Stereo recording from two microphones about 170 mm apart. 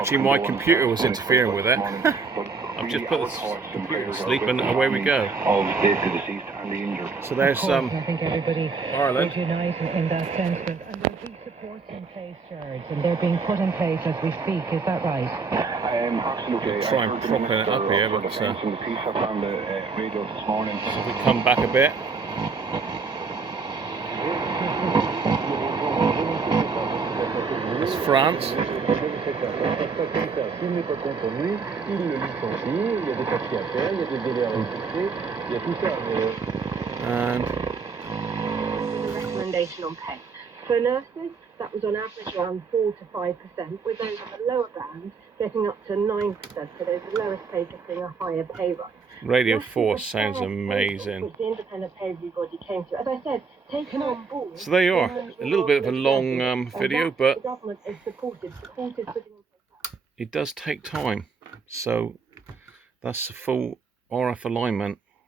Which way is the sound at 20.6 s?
25° right (ahead or behind).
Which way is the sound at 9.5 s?
35° right (ahead or behind).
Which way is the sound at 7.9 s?
25° right (ahead or behind).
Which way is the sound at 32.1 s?
10° right (ahead or behind).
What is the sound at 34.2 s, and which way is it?
Speech, 20° right (ahead or behind).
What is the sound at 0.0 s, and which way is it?
Speech, 15° right (ahead or behind).